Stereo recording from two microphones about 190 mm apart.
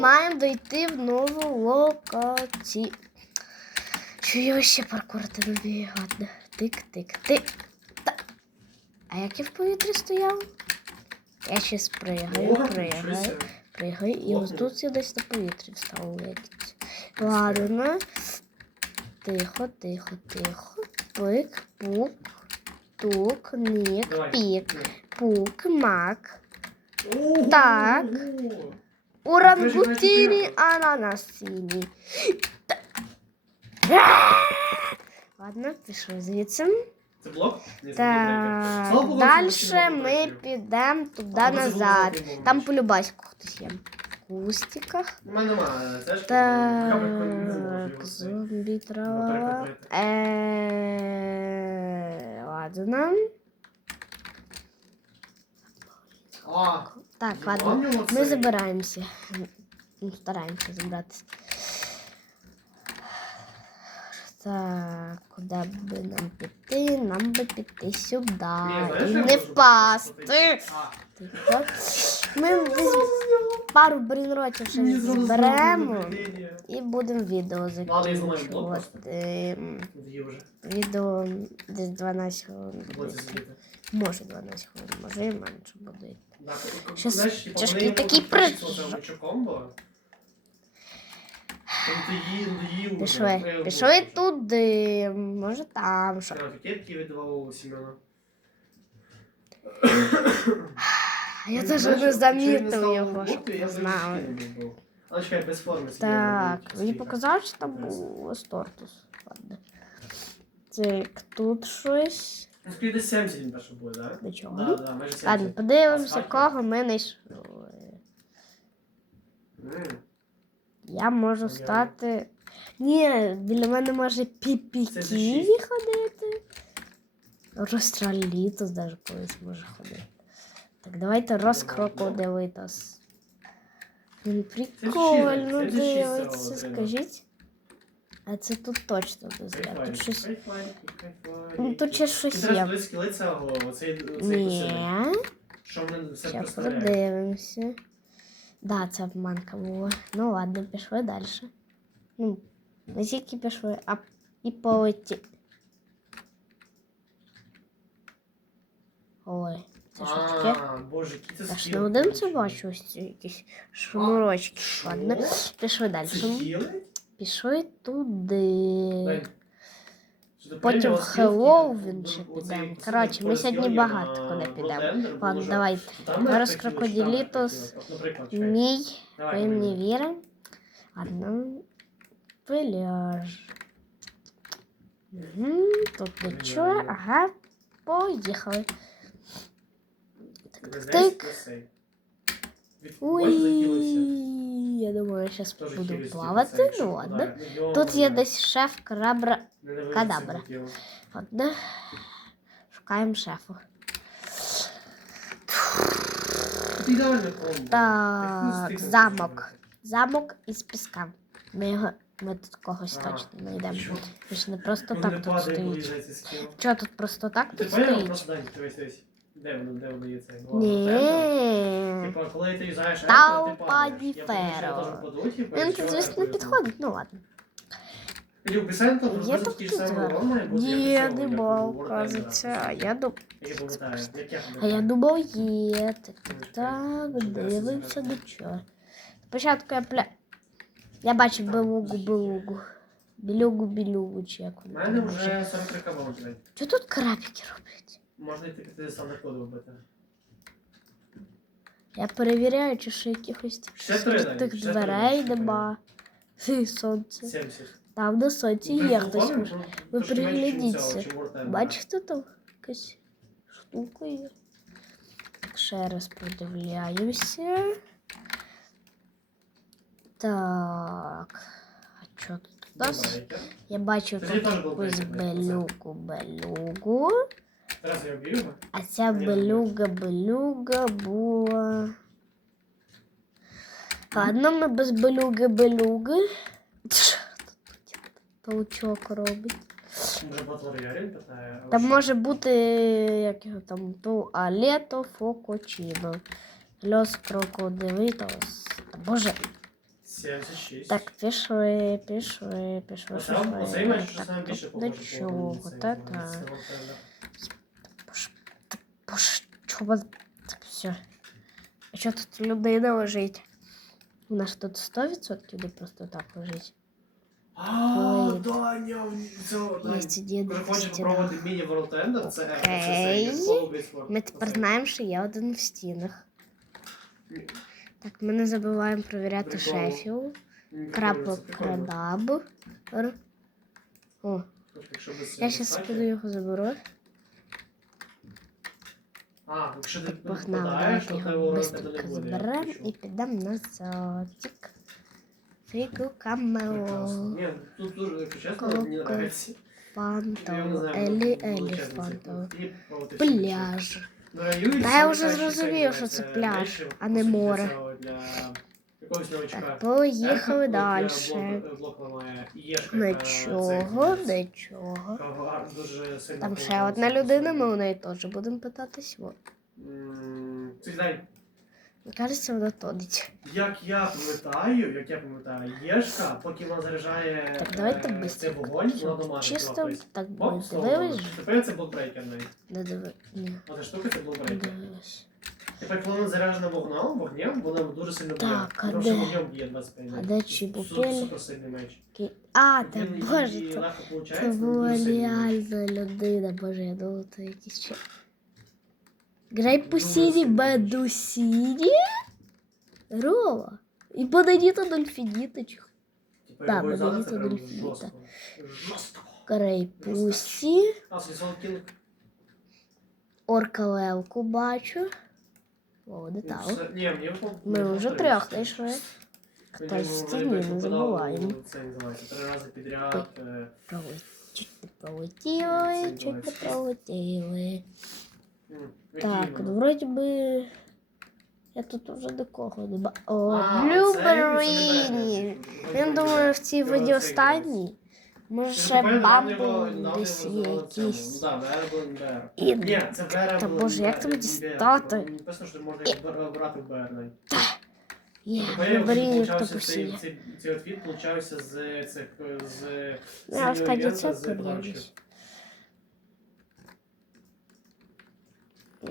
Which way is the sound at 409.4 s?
25° left (ahead or behind).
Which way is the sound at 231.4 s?
5° right (ahead or behind).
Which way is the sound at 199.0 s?
5° left (ahead or behind).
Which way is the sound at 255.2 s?
10° left (ahead or behind).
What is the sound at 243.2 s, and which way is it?
A woman's voice, 25° left (ahead or behind).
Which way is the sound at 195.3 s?
25° left (ahead or behind).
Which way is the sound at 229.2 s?
25° left (ahead or behind).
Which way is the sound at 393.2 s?
35° left (ahead or behind).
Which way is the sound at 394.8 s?
25° left (ahead or behind).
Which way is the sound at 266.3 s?
15° left (ahead or behind).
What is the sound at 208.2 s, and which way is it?
Speech, 5° left (ahead or behind).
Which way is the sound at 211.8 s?
10° left (ahead or behind).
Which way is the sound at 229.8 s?
25° left (ahead or behind).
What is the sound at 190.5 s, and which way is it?
Speech, 25° left (ahead or behind).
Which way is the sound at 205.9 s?
20° left (ahead or behind).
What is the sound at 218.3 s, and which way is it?
Speech, 90° left.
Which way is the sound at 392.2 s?
15° left (ahead or behind).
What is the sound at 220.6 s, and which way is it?
Speech, 25° left (ahead or behind).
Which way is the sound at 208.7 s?
25° left (ahead or behind).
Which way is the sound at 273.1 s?
20° left (ahead or behind).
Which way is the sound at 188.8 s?
25° left (ahead or behind).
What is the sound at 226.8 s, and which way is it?
Speech, 10° left (ahead or behind).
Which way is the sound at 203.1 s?
30° left (ahead or behind).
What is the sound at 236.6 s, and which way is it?
Speech, 5° left (ahead or behind).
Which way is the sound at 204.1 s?
25° left (ahead or behind).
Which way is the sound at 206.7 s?
25° left (ahead or behind).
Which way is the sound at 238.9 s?
25° left (ahead or behind).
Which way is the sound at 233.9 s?
25° left (ahead or behind).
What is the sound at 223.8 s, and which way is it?
Speech, 30° left (ahead or behind).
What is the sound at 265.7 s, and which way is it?
Speech, 30° left (ahead or behind).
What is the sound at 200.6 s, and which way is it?
Speech, 25° left (ahead or behind).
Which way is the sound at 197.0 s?
25° left (ahead or behind).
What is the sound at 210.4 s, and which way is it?
Speech, 25° left (ahead or behind).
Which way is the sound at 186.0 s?
30° left (ahead or behind).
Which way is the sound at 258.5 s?
25° left (ahead or behind).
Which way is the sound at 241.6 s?
5° left (ahead or behind).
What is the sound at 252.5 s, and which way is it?
Speech, 20° left (ahead or behind).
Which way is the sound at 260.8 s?
25° left (ahead or behind).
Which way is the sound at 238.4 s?
Centre (ahead or behind).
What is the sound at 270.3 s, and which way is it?
Speech, centre (ahead or behind).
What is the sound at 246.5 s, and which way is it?
A woman's voice, 25° left (ahead or behind).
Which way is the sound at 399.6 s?
25° left (ahead or behind).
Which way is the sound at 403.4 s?
25° left (ahead or behind).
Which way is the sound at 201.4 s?
30° left (ahead or behind).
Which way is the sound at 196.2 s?
Centre (ahead or behind).